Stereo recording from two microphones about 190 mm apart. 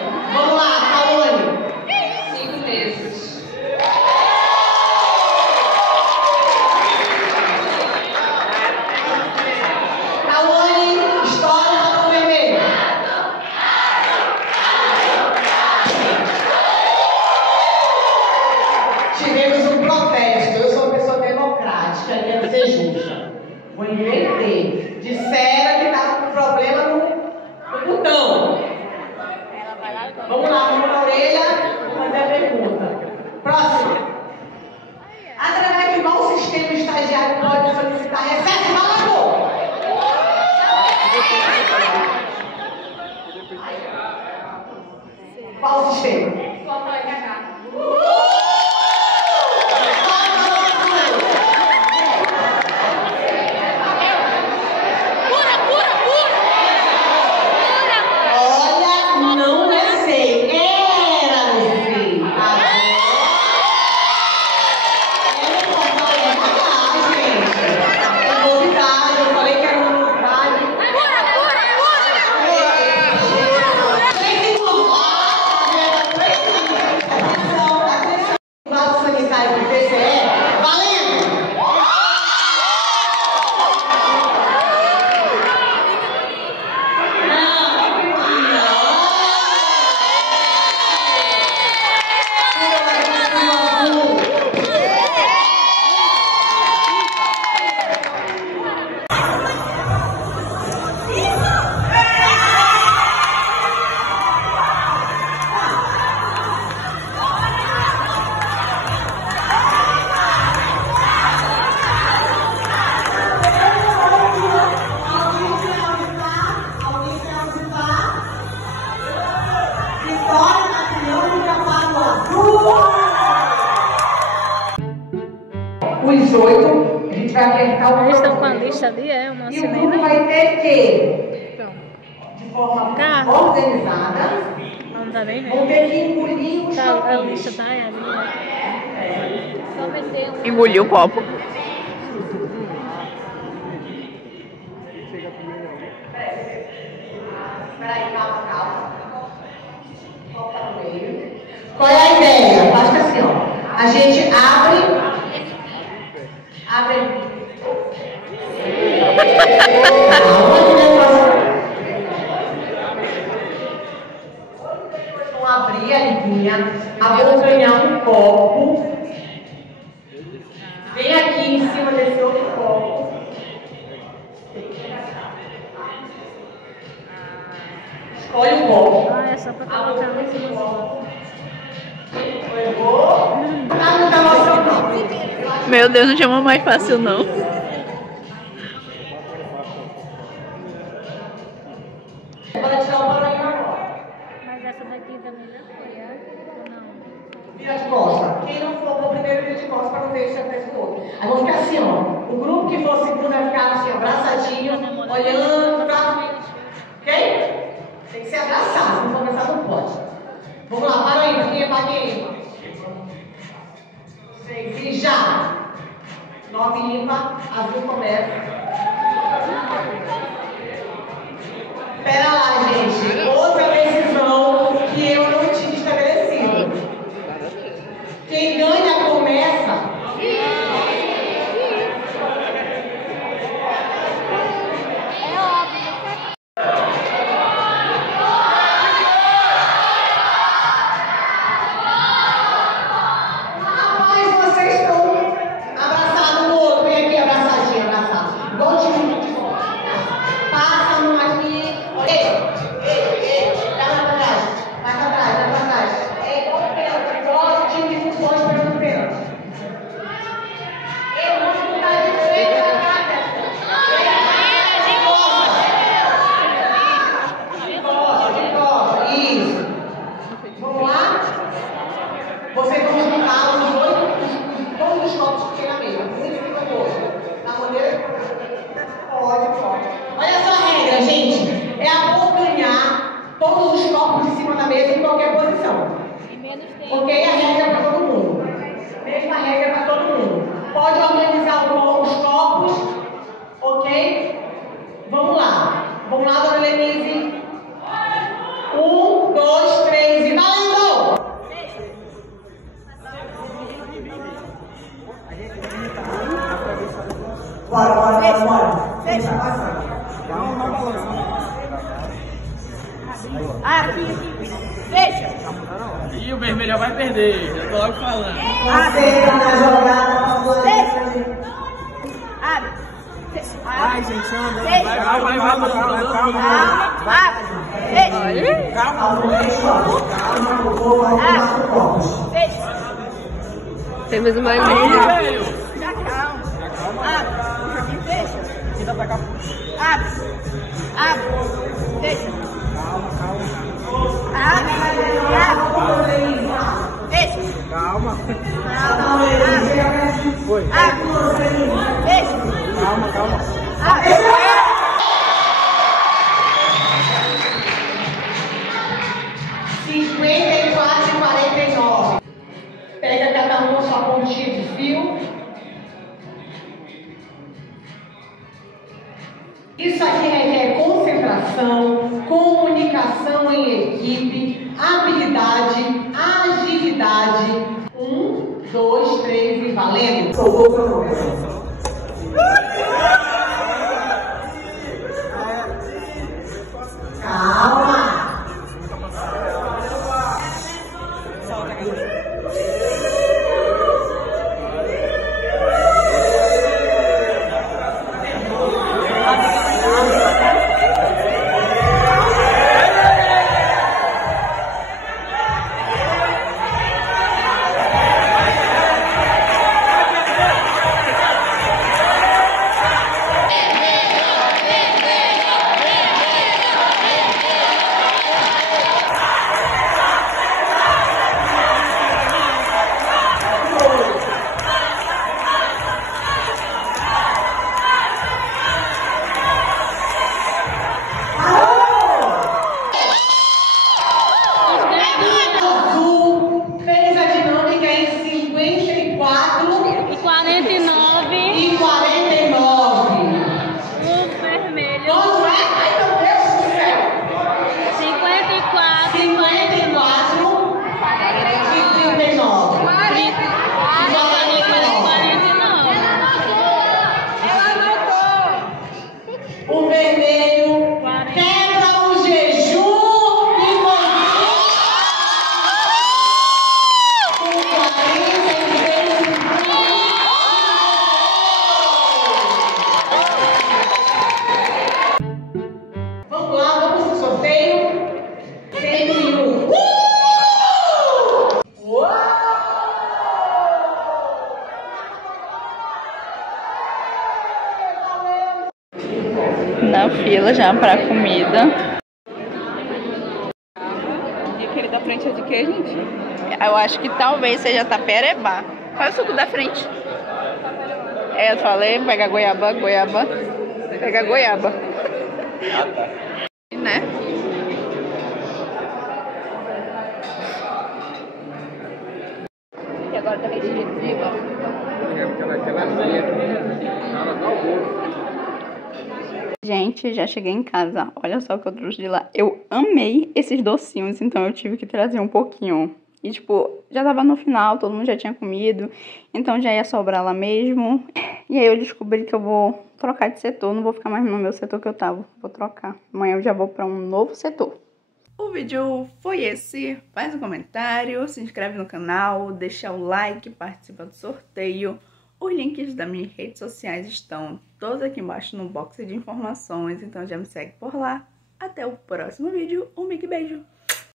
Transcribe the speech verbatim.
Vamos lá, Paola. Cinco meses. Paola, história do bebê. Tivemos um protesto. Eu sou uma pessoa democrática, quero ser justa. Vou inverter. Disseram que estava com problema no, no botão. Vamos lá, vamos na orelha, vou fazer a pergunta. Próximo. Através de qual sistema o estagiário pode solicitar recesso valor? Qual sistema? Portal R H. Os oito, a gente vai apertar o. Eles estão com a lista ali, é? Uma e o grupo vai ter que, de forma Carro. organizada, não tá bem, vão ter que engolir os tá, a lista tá ali. É. Só meter um... Engoliu o copo. Peraí, calma, calma. Volta no meio. Qual é a ideia? Acho que assim, ó. A gente abre. Abre. Vão abrir a liguinha. Vamos ganhar um copo. Vem aqui em cima desse outro copo. Escolhe o copo. Ah, é só pra colocar nesse copo. Eu vou. Ah, não dá noção, não. Meu Deus, não tinha uma mais fácil, não. Bora tirar o barulho agora. Mas essa daqui também já foi, é? Ou não? Vira de costas. Quem não for o primeiro, vira de costas para não ver se acontece o outro. Aí vamos ficar assim, ó. O grupo que for segundo vai ficar assim, abraçadinho, olhando pra... Ok? Tem que ser abraçado, se não for abraçado, não pode. Vamos lá, para aí, Paquinha, Paquinha. E já! Nove ímpar, azul começa. Pera lá, gente. Outra decisão que eu não tinha estabelecido. Quem ganha começa. Ok? A regra é para todo mundo. Mesma regra para todo mundo. Pode organizar os copos Ok? Vamos lá. Vamos lá, dona Lenise. Um, dois, três e valendo! Bora, bora, bora, bora. Deixa passar. Dá uma balança. Ah, deixa. E o vermelho vai perder. Eu tô logo falando. Aceita na jogada. Deixa. Abre. Ai, gente, anda. Vai, vai, vai, vai, calma, calma. Abre. Calma. Calma. Deixa. Temos uma e-mail. Já calma. Abre. Deixa. Tira pra cá. Abre. Abre. Deixa. Calma, calma. Abre. Abre. Deixa. Calma. Calma. Foi. Abre. Deixa. Calma, calma. Abre. cinquenta e quatro e quarenta e nove. Pega cada um a sua pontinha de fio. Isso aqui requer concentração, comunicação em equipe, habilidade, agilidade. Um, dois, três e valendo. Soltou o cronômetro. Calma. Na fila já para comida. E aquele da frente é de quê, gente? Eu acho que talvez seja taperebá. Qual é o suco da frente? É, eu falei, pega goiaba, goiaba. Pega goiaba. Ah, tá. Né? E agora tá leite de trigo. Gente, já cheguei em casa. Olha só o que eu trouxe de lá. Eu amei esses docinhos, então eu tive que trazer um pouquinho. E, tipo, já tava no final, todo mundo já tinha comido, então já ia sobrar lá mesmo. E aí eu descobri que eu vou trocar de setor, não vou ficar mais no meu setor que eu tava. Vou trocar. Amanhã eu já vou pra um novo setor. O vídeo foi esse. Faz um comentário, se inscreve no canal, deixa o like, participa do sorteio. Os links das minhas redes sociais estão todos aqui embaixo no box de informações, então já me segue por lá. Até o próximo vídeo, um big beijo!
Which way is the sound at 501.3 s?
10° left (ahead or behind).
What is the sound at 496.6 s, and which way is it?
A woman's voice, 10° left (ahead or behind).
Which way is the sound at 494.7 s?
40° left (ahead or behind).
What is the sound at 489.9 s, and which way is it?
A woman's voice, 5° left (ahead or behind).